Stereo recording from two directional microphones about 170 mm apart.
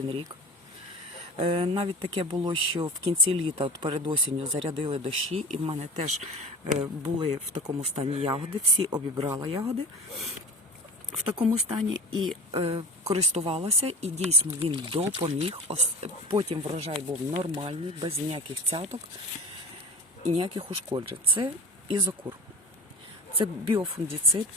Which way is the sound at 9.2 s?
20° right (ahead or behind).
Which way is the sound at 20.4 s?
30° right (ahead or behind).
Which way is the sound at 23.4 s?
30° right (ahead or behind).